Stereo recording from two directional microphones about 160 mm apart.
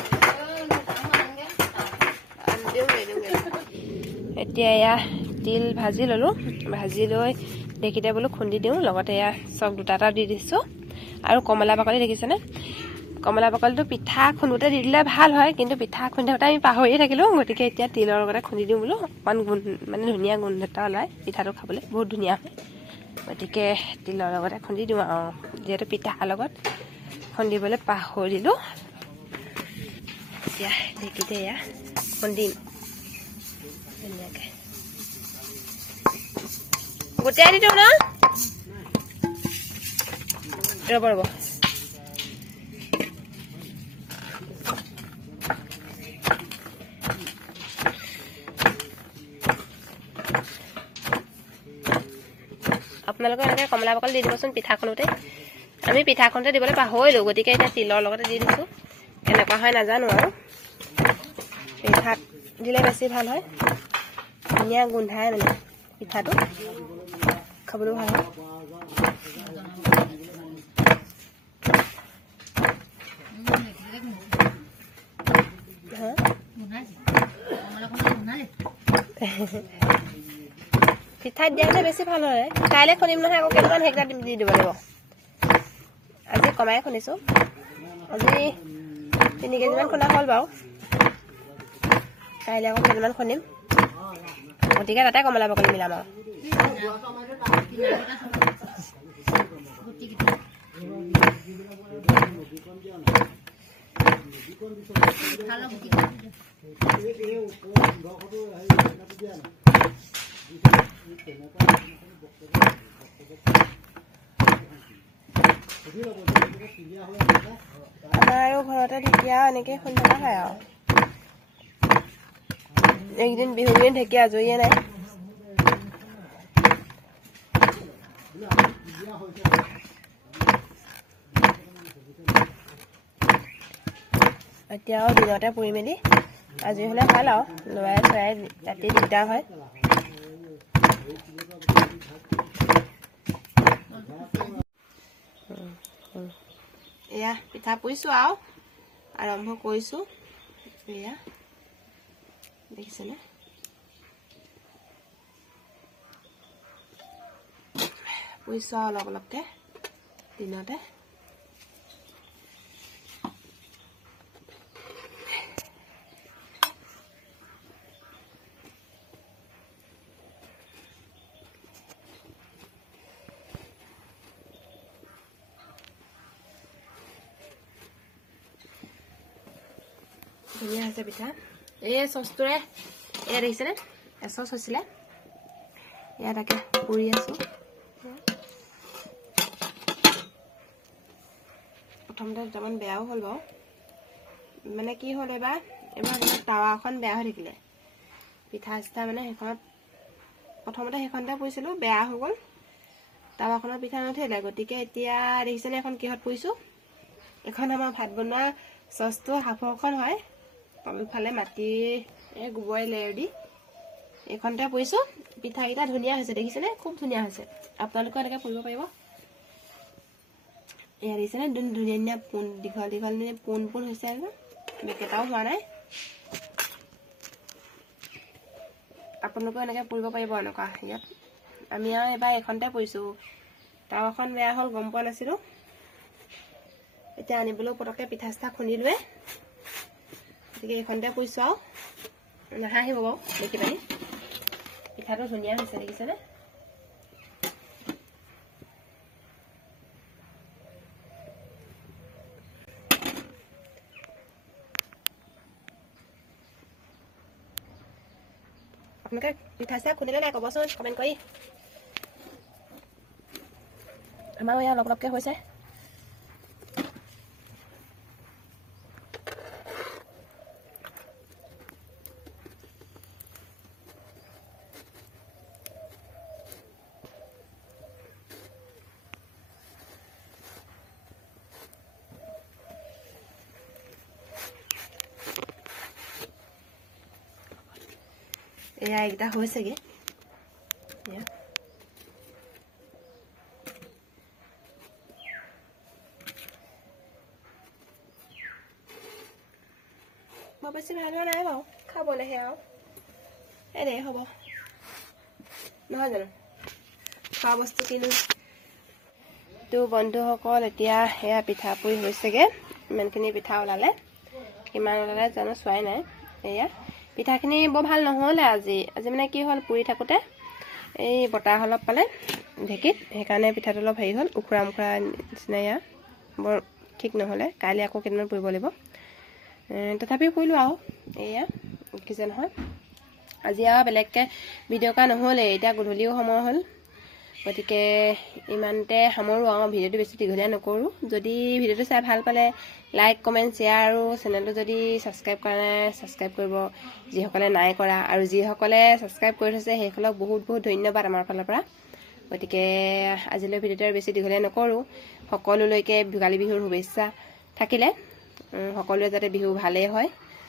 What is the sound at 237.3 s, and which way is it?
Speech, 40° right (ahead or behind).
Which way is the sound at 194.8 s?
35° right (ahead or behind).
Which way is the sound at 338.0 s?
25° left (ahead or behind).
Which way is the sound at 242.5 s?
55° right (ahead or behind).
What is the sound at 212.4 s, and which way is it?
Speech, 35° right (ahead or behind).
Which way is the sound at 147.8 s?
30° right (ahead or behind).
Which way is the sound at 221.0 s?
35° right (ahead or behind).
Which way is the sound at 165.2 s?
25° right (ahead or behind).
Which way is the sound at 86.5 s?
15° left (ahead or behind).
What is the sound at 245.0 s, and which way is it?
Speech, 40° right (ahead or behind).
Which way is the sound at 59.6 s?
5° left (ahead or behind).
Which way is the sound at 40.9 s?
Centre (ahead or behind).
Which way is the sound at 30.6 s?
Centre (ahead or behind).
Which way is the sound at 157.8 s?
25° right (ahead or behind).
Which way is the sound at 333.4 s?
30° left (ahead or behind).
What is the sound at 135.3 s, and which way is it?
Speech, 10° left (ahead or behind).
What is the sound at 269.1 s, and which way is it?
Wood, centre (ahead or behind).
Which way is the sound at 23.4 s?
5° right (ahead or behind).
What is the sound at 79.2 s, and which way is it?
Speech, 10° left (ahead or behind).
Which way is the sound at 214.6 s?
40° right (ahead or behind).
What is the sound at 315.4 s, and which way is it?
A woman's voice, 10° left (ahead or behind).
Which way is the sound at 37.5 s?
5° left (ahead or behind).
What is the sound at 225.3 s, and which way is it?
Speech, 35° right (ahead or behind).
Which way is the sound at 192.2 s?
30° right (ahead or behind).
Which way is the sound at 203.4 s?
35° right (ahead or behind).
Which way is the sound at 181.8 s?
25° right (ahead or behind).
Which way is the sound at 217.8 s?
35° right (ahead or behind).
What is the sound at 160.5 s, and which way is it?
Speech, 30° right (ahead or behind).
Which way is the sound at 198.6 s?
30° right (ahead or behind).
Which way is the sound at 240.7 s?
50° right (ahead or behind).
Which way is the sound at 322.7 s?
10° left (ahead or behind).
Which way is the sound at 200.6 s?
35° right (ahead or behind).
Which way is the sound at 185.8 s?
15° left (ahead or behind).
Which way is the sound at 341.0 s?
25° left (ahead or behind).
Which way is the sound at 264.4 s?
50° right (ahead or behind).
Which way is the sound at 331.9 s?
25° left (ahead or behind).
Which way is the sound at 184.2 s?
15° left (ahead or behind).